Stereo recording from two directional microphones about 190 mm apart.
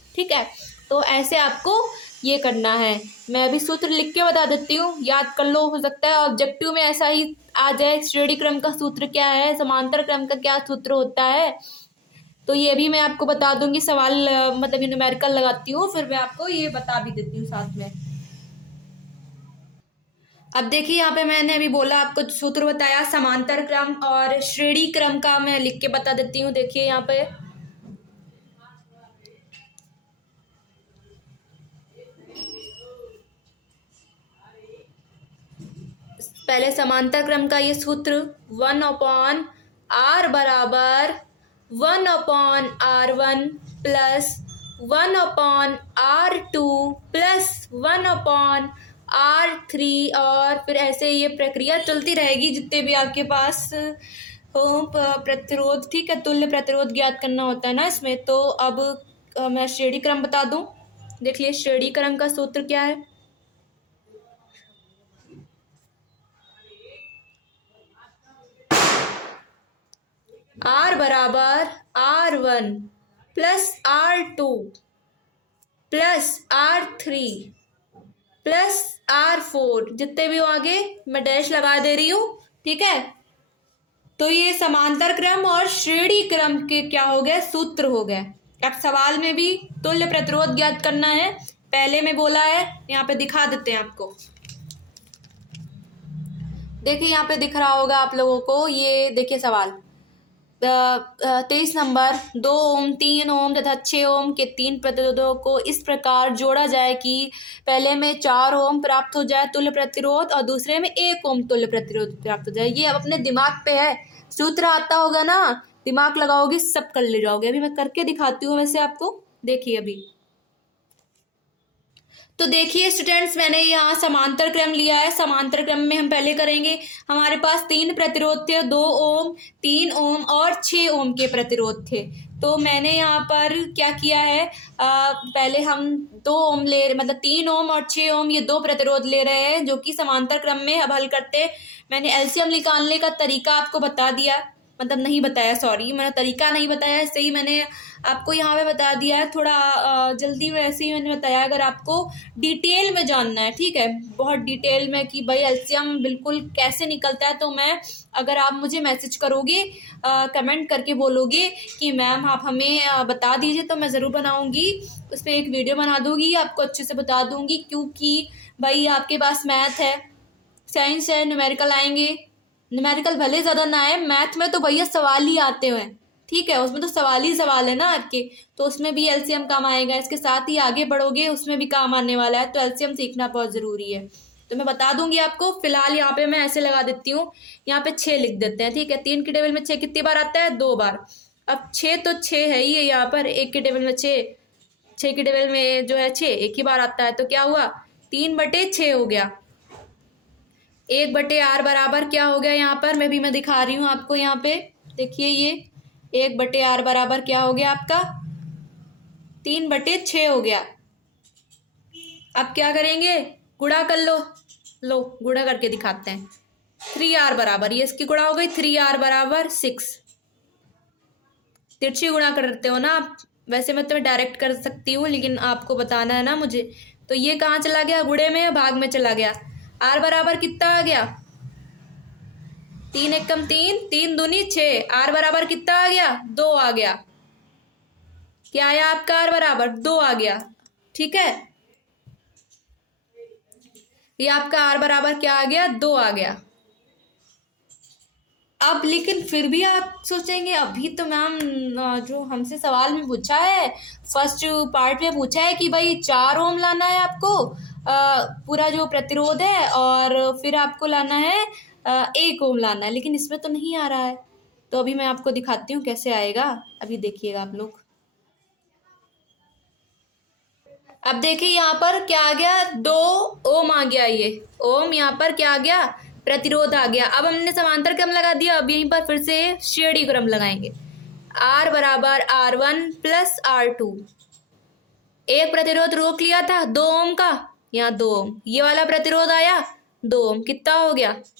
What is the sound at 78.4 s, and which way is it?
A woman's voice, 70° left (ahead or behind).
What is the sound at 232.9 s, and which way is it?
A woman's voice, 60° left (ahead or behind).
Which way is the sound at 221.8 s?
55° left (ahead or behind).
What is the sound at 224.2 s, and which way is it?
A woman's voice, 60° left (ahead or behind).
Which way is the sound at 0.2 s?
30° left (ahead or behind).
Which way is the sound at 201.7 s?
60° left (ahead or behind).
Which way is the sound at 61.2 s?
65° left (ahead or behind).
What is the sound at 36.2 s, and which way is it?
A woman's voice, 65° left (ahead or behind).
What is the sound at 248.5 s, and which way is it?
A woman's voice, 35° left (ahead or behind).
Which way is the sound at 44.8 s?
65° left (ahead or behind).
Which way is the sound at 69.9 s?
70° left (ahead or behind).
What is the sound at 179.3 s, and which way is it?
A woman's voice, 30° left (ahead or behind).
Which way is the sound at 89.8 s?
35° left (ahead or behind).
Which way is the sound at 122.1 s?
30° left (ahead or behind).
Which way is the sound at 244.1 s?
60° left (ahead or behind).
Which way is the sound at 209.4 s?
35° left (ahead or behind).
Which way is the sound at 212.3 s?
45° left (ahead or behind).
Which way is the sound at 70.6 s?
70° left (ahead or behind).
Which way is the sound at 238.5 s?
60° left (ahead or behind).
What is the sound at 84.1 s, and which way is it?
A woman's voice, 35° left (ahead or behind).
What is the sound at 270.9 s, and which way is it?
A woman's voice, 35° left (ahead or behind).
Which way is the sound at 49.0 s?
65° left (ahead or behind).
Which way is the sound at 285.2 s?
60° left (ahead or behind).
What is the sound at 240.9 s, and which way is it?
Speech, 45° left (ahead or behind).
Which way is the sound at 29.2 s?
65° left (ahead or behind).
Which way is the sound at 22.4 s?
45° left (ahead or behind).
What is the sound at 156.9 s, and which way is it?
A woman's voice, 30° left (ahead or behind).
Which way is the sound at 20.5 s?
35° left (ahead or behind).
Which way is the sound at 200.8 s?
55° left (ahead or behind).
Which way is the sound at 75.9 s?
65° left (ahead or behind).